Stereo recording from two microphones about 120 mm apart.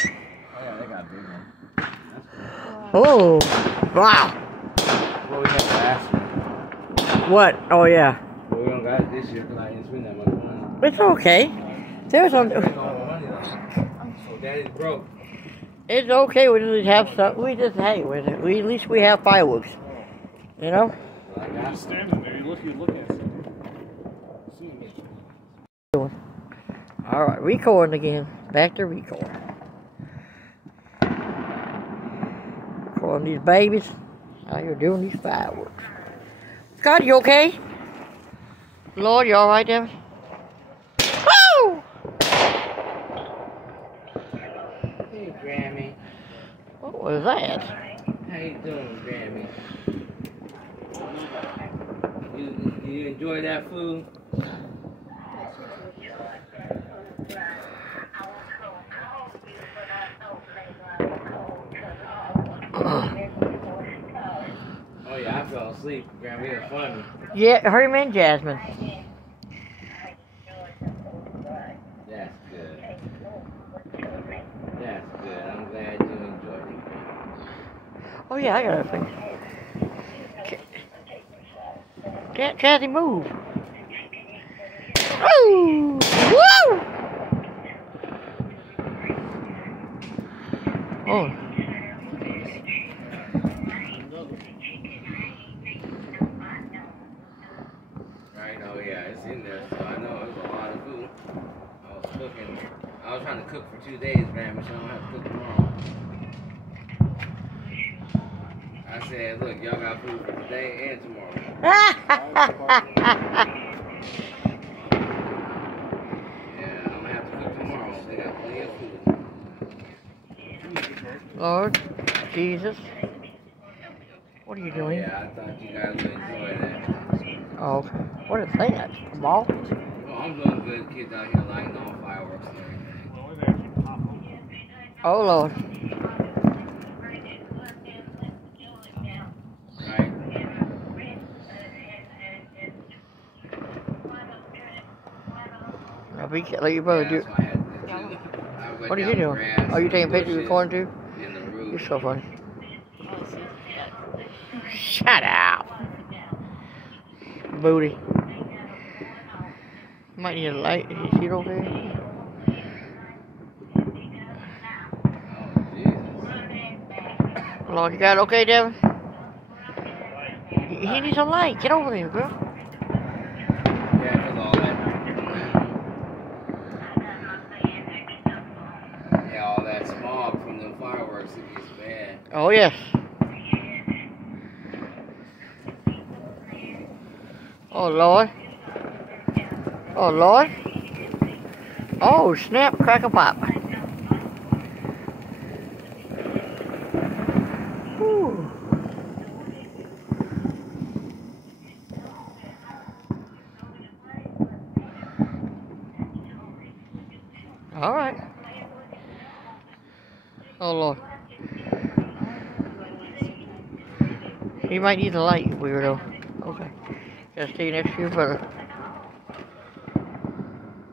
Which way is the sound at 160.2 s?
10° left (ahead or behind).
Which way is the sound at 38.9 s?
5° left (ahead or behind).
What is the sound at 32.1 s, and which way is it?
Vehicle, 15° left (ahead or behind).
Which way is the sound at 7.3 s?
15° left (ahead or behind).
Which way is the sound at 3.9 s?
10° left (ahead or behind).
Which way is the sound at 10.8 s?
20° left (ahead or behind).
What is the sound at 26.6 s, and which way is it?
Speech, 20° left (ahead or behind).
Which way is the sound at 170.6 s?
15° left (ahead or behind).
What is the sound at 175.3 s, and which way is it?
Fireworks, 10° left (ahead or behind).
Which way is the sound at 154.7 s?
15° left (ahead or behind).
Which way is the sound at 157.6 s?
10° left (ahead or behind).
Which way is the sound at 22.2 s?
50° left (ahead or behind).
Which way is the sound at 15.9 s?
15° left (ahead or behind).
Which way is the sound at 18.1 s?
5° left (ahead or behind).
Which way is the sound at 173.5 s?
10° left (ahead or behind).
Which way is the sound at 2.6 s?
Centre (ahead or behind).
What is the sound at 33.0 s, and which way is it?
A woman's voice, 20° left (ahead or behind).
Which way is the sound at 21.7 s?
50° left (ahead or behind).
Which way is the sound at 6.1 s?
20° right (ahead or behind).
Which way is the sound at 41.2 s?
10° right (ahead or behind).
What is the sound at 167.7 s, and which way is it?
Speech, 5° left (ahead or behind).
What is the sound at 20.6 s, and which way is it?
Speech, 20° left (ahead or behind).